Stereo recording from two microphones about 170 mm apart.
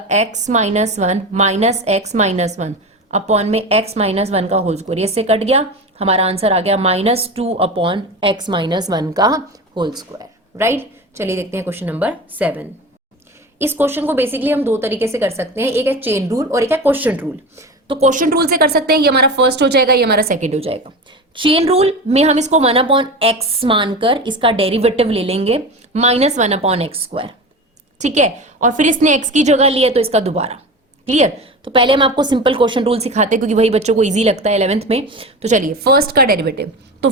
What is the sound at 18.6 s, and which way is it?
A woman's voice, 70° right (ahead or behind).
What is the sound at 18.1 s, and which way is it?
Speech, 55° right (ahead or behind).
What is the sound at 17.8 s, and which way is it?
A woman's voice, 35° right (ahead or behind).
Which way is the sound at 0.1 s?
45° right (ahead or behind).